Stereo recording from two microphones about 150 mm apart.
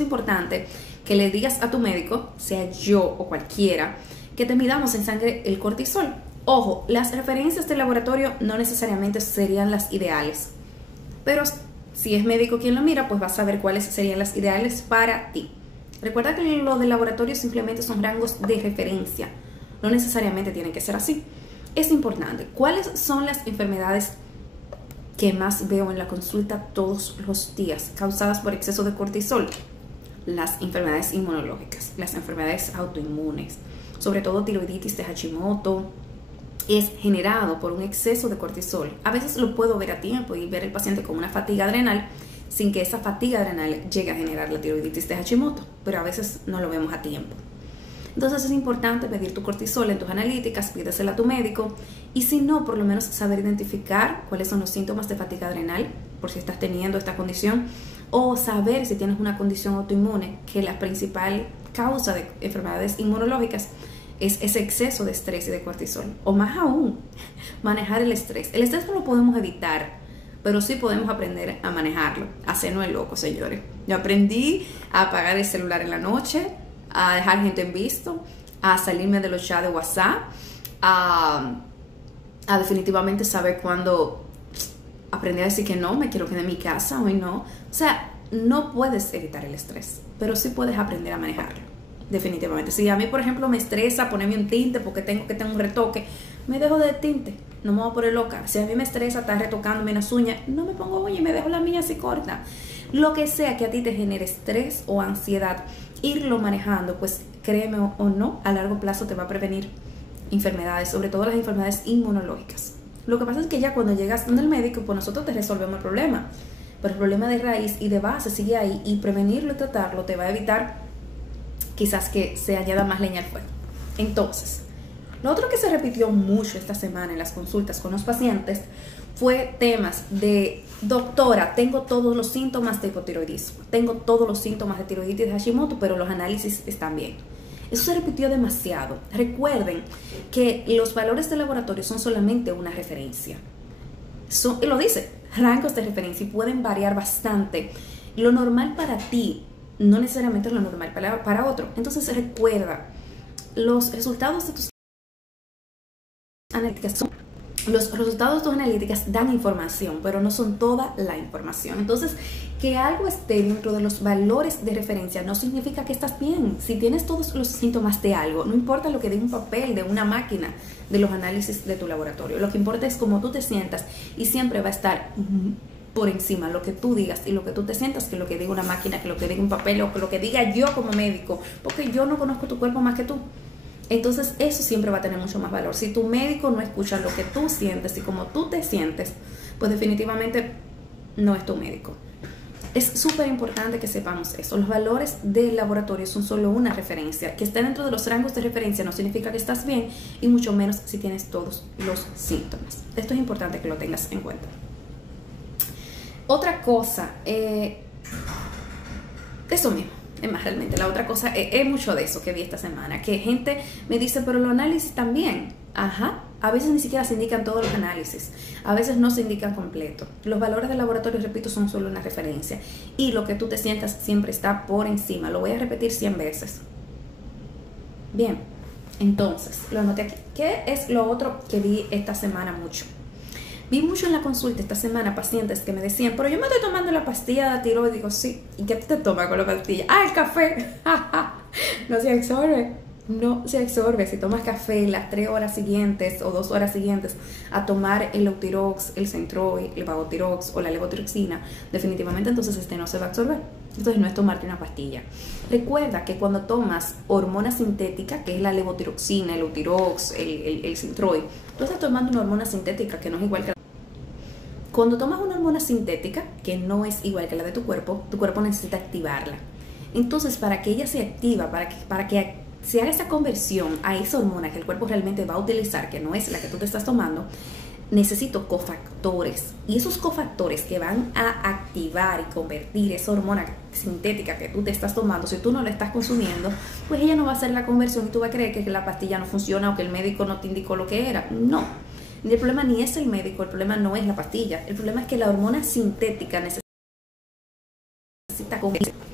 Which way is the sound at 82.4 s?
15° right (ahead or behind).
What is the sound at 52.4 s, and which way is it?
A woman's voice, 15° right (ahead or behind).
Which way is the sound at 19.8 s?
20° right (ahead or behind).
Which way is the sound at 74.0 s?
15° right (ahead or behind).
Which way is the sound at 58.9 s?
15° right (ahead or behind).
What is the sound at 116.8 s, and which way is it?
A woman's voice, 20° right (ahead or behind).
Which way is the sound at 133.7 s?
15° right (ahead or behind).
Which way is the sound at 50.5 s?
15° right (ahead or behind).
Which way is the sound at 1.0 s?
15° right (ahead or behind).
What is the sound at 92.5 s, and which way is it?
A woman's voice, 15° right (ahead or behind).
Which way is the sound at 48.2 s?
15° right (ahead or behind).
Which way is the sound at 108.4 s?
20° right (ahead or behind).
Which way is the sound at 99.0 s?
20° right (ahead or behind).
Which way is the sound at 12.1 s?
15° right (ahead or behind).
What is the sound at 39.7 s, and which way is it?
A woman's voice, 15° right (ahead or behind).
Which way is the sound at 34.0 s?
15° right (ahead or behind).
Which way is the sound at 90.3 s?
20° right (ahead or behind).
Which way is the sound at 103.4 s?
15° right (ahead or behind).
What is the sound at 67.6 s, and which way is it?
A woman's voice, 15° right (ahead or behind).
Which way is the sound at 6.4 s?
15° right (ahead or behind).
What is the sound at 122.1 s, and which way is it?
A woman's voice, 20° right (ahead or behind).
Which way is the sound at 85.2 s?
20° right (ahead or behind).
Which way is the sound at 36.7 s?
15° right (ahead or behind).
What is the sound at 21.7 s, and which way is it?
A woman's voice, 15° right (ahead or behind).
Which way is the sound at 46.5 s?
20° right (ahead or behind).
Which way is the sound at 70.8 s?
15° right (ahead or behind).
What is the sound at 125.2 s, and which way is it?
A woman's voice, 20° right (ahead or behind).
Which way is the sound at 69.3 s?
15° right (ahead or behind).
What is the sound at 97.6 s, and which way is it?
A woman's voice, 20° right (ahead or behind).